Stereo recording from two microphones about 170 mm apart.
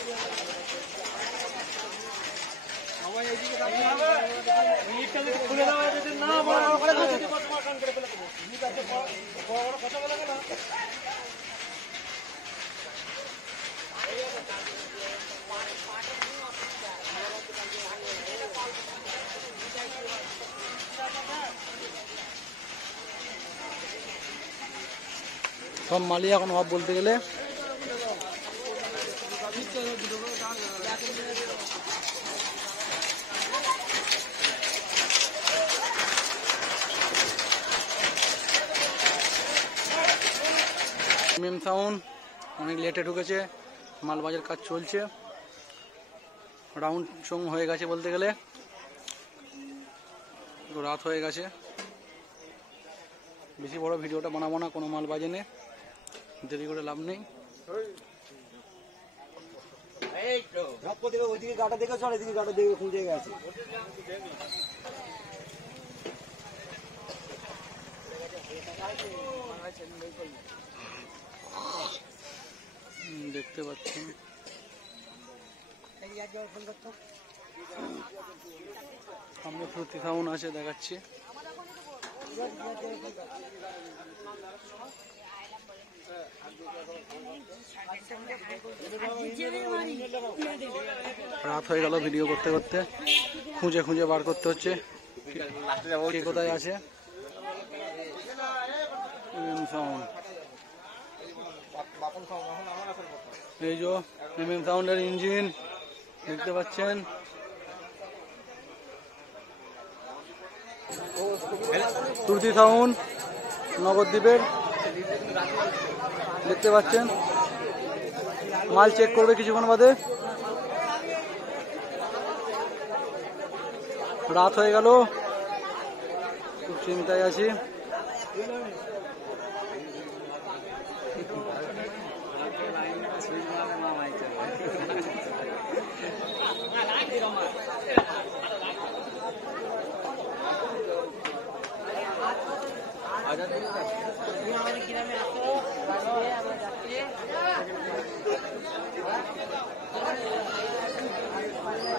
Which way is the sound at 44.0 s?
Centre (ahead or behind).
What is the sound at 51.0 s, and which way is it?
A man's voice, centre (ahead or behind).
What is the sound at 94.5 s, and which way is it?
A man's voice, 5° left (ahead or behind).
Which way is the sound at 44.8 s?
10° right (ahead or behind).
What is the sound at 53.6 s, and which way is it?
A man's voice, centre (ahead or behind).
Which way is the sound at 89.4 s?
70° right (ahead or behind).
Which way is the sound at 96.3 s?
10° left (ahead or behind).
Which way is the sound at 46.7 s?
5° right (ahead or behind).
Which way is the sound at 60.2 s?
60° left (ahead or behind).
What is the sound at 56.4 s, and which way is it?
A man's voice, centre (ahead or behind).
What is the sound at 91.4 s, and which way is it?
A man's voice, centre (ahead or behind).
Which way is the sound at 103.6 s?
5° left (ahead or behind).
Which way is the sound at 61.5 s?
20° right (ahead or behind).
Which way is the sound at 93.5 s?
15° left (ahead or behind).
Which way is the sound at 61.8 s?
Centre (ahead or behind).